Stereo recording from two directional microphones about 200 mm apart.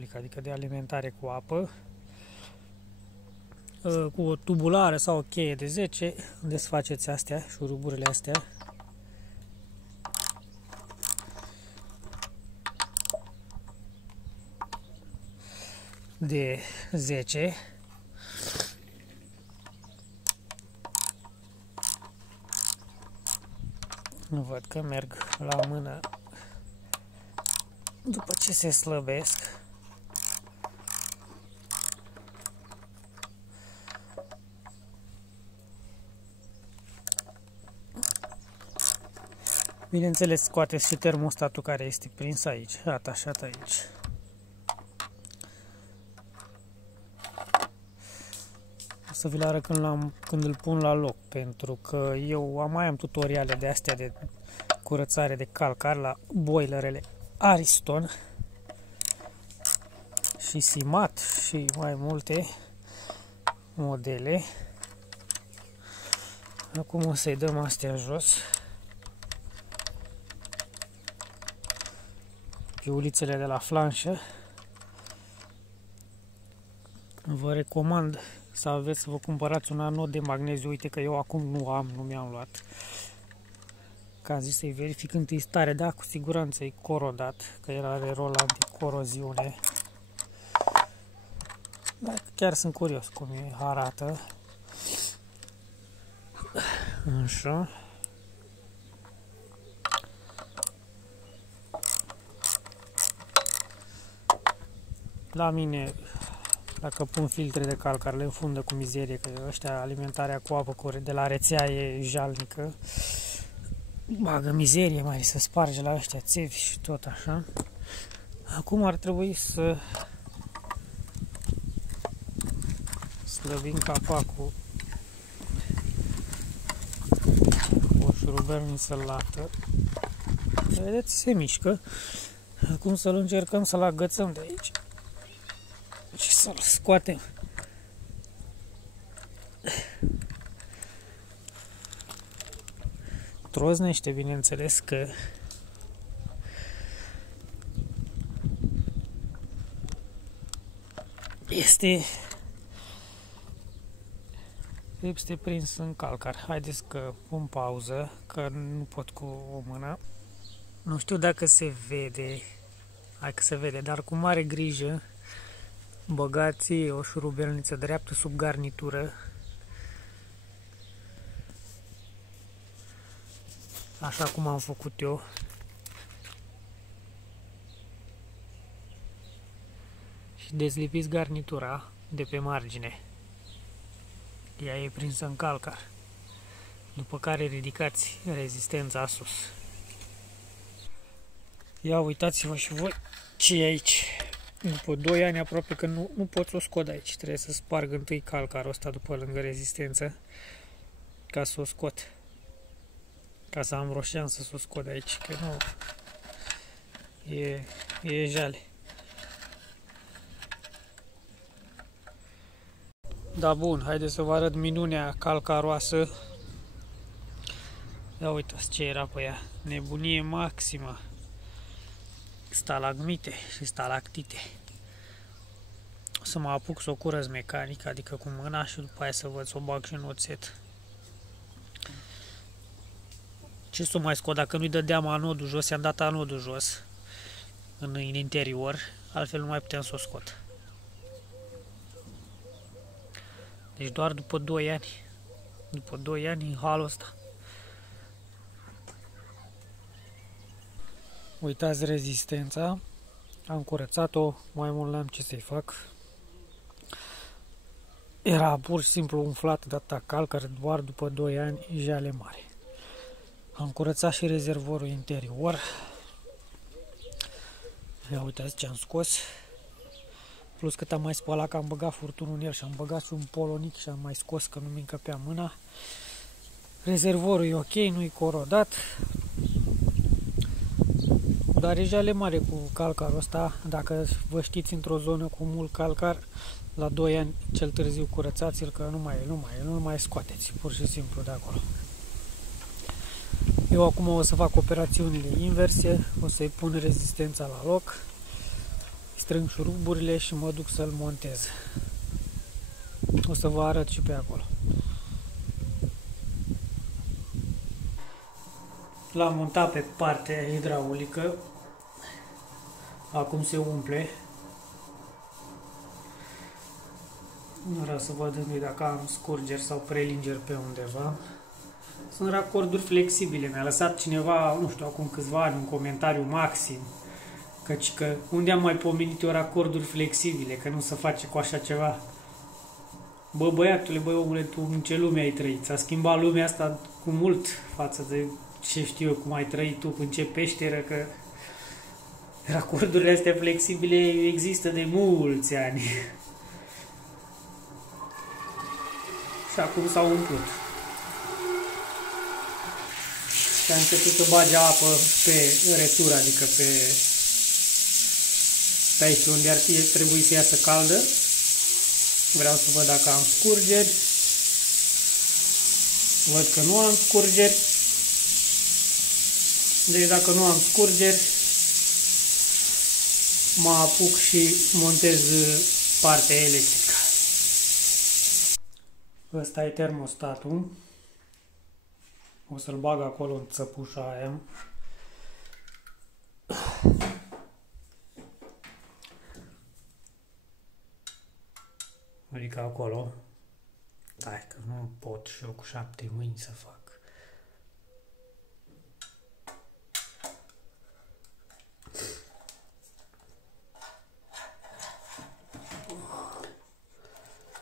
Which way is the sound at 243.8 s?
5° left (ahead or behind).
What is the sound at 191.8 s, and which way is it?
Speech, 5° left (ahead or behind).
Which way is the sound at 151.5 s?
40° left (ahead or behind).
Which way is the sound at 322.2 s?
5° left (ahead or behind).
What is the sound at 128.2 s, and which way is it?
Speech, 5° left (ahead or behind).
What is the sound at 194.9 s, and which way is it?
Speech, centre (ahead or behind).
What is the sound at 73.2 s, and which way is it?
Speech, 5° left (ahead or behind).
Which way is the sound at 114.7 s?
25° left (ahead or behind).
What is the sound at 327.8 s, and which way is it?
Speech, 5° left (ahead or behind).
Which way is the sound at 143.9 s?
20° left (ahead or behind).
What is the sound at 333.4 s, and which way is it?
Speech, 5° left (ahead or behind).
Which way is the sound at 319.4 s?
5° left (ahead or behind).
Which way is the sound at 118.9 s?
5° right (ahead or behind).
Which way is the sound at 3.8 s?
35° left (ahead or behind).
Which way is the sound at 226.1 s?
Centre (ahead or behind).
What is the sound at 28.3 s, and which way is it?
Speech, 10° left (ahead or behind).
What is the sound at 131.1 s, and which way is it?
Speech, 20° left (ahead or behind).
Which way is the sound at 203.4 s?
5° left (ahead or behind).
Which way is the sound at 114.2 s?
45° left (ahead or behind).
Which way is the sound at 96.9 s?
60° left (ahead or behind).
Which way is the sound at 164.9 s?
15° left (ahead or behind).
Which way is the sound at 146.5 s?
40° left (ahead or behind).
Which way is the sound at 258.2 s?
10° left (ahead or behind).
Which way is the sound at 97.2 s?
35° left (ahead or behind).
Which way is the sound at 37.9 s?
20° left (ahead or behind).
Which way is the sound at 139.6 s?
45° left (ahead or behind).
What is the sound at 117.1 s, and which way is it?
Speech, 50° left (ahead or behind).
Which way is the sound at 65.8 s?
20° left (ahead or behind).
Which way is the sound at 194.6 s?
10° left (ahead or behind).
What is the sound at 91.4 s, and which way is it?
Camera, 20° left (ahead or behind).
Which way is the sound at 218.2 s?
5° left (ahead or behind).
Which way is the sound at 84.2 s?
20° left (ahead or behind).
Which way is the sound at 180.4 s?
Centre (ahead or behind).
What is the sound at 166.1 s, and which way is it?
Speech, 15° left (ahead or behind).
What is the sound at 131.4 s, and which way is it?
Speech, 35° left (ahead or behind).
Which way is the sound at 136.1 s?
30° left (ahead or behind).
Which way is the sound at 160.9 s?
20° left (ahead or behind).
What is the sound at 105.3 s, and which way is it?
Speech, 15° left (ahead or behind).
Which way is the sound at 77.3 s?
40° left (ahead or behind).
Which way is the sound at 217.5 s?
Centre (ahead or behind).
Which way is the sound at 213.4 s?
5° right (ahead or behind).